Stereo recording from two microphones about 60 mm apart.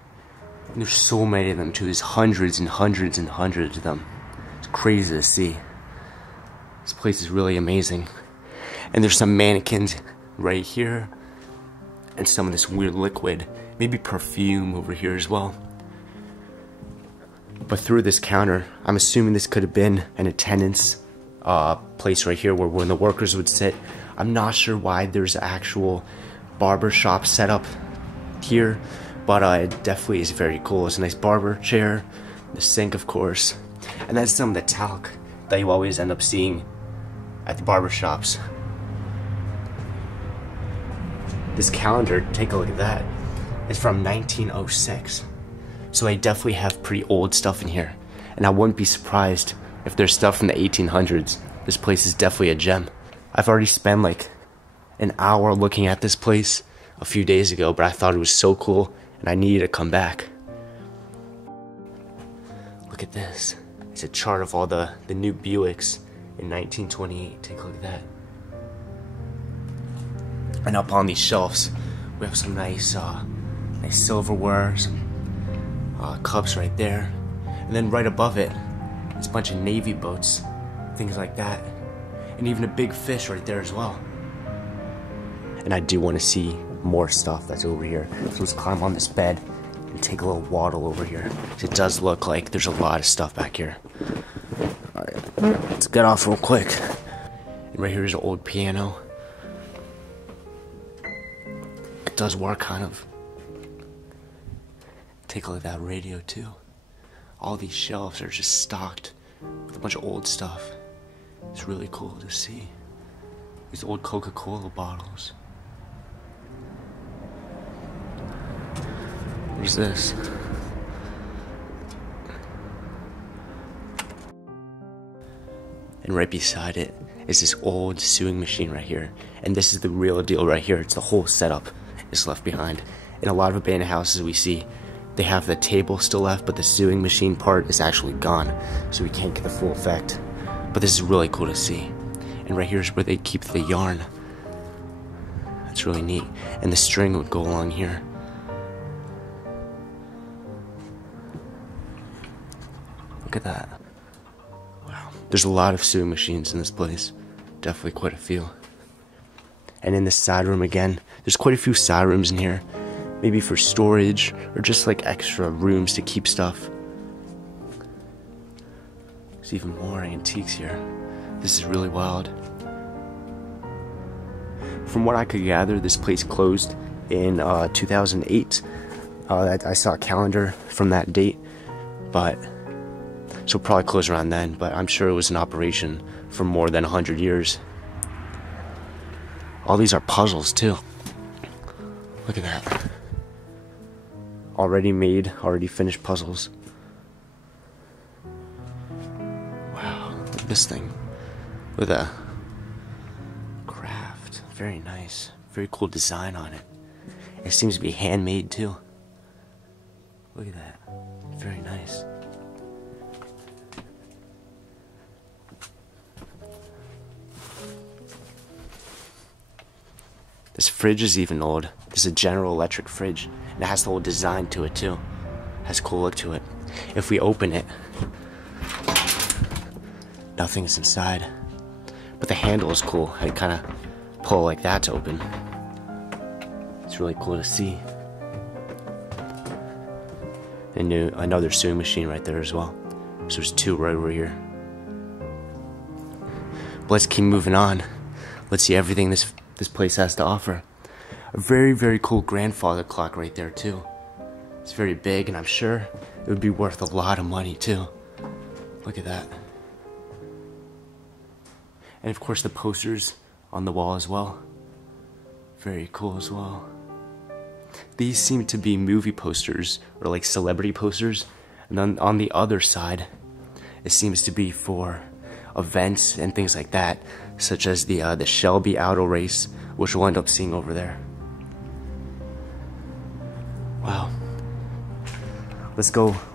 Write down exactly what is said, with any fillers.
There's so many of them too. There's hundreds and hundreds and hundreds of them. It's crazy to see. This place is really amazing. And there's some mannequins right here. And some of this weird liquid. Maybe perfume over here as well. But through this counter, I'm assuming this could have been an attendance uh, place right here where when the workers would sit. I'm not sure why there's actual barber shop set up here, but uh, it definitely is very cool. It's a nice barber chair, the sink of course, and that's some of the talc that you always end up seeing at the barber shops. This calendar, take a look at that. It's from nineteen oh six. So I definitely have pretty old stuff in here. And I wouldn't be surprised if there's stuff from the eighteen hundreds. This place is definitely a gem. I've already spent like an hour looking at this place a few days ago, but I thought it was so cool and I needed to come back. Look at this. It's a chart of all the, the new Buicks in nineteen twenty-eight. Take a look at that. And up on these shelves, we have some nice, uh, nice silverware, some uh, cups right there. And then right above it, it's a bunch of Navy boats, things like that. And even a big fish right there as well. And I do want to see more stuff that's over here. So let's climb on this bed and take a little waddle over here. It does look like there's a lot of stuff back here. Alright, let's get off real quick. And right here is an old piano. It does work kind of. Take a look at that radio too. All these shelves are just stocked with a bunch of old stuff. It's really cool to see. These old Coca-Cola bottles. What's this? And right beside it is this old sewing machine right here. And this is the real deal right here. It's the whole setup is left behind. In a lot of abandoned houses we see, they have the table still left, but the sewing machine part is actually gone. So we can't get the full effect. But this is really cool to see. And right here is where they keep the yarn. That's really neat. And the string would go along here. Look at that. Wow. There's a lot of sewing machines in this place. Definitely quite a few. And in this side room again, there's quite a few side rooms in here. Maybe for storage or just like extra rooms to keep stuff. There's even more antiques here. This is really wild. From what I could gather, this place closed in uh, two thousand eight. Uh, I saw a calendar from that date, but so probably closed around then. But I'm sure it was in operation for more than a hundred years. All these are puzzles too. Look at that. Already made, already finished puzzles. Wow, look at this thing. With a craft. Very nice. Very cool design on it. It seems to be handmade too. Look at that. Very nice. This fridge is even old. This is a General Electric fridge. And it has the whole design to it too. It has a cool look to it. If we open it, nothing's inside. But the handle is cool. I kind of pull like that to open. It's really cool to see. And new, another sewing machine right there as well. So there's two right over here. But let's keep moving on. Let's see everything this this place has to offer. A very, very cool grandfather clock right there too. It's very big and I'm sure it would be worth a lot of money too. Look at that. And of course the posters on the wall as well. Very cool as well. These seem to be movie posters or like celebrity posters. And then on the other side, it seems to be for events and things like that, such as the uh, the Shelby Auto Race, which we'll end up seeing over there. Wow. Let's go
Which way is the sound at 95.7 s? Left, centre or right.
Left.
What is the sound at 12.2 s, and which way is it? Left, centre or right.
Speech, right.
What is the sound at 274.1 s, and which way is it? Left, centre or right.
Speech, left.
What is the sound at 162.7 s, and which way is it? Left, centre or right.
Speech, left.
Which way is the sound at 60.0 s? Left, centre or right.
Centre.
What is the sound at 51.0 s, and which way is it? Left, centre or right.
Speech, right.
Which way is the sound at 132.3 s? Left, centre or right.
Right.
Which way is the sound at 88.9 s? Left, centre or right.
Left.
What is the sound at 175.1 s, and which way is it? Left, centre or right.
Speech, centre.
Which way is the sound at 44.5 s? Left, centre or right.
Centre.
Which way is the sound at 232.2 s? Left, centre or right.
Centre.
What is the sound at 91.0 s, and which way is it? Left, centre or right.
Speech, left.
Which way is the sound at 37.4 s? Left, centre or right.
Centre.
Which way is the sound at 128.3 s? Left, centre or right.
Centre.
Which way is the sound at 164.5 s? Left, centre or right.
Centre.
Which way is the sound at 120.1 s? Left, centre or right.
Centre.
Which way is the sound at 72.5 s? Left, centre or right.
Centre.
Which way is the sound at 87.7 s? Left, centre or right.
Left.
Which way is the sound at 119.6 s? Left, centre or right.
Right.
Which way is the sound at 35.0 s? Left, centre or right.
Left.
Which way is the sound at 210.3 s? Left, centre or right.
Left.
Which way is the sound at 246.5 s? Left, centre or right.
Centre.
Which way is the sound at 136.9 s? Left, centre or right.
Right.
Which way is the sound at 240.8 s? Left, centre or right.
Centre.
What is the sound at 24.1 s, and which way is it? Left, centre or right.
Speech, right.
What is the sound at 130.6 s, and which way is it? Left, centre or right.
Speech, left.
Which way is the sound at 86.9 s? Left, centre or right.
Left.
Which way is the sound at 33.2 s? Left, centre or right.
Centre.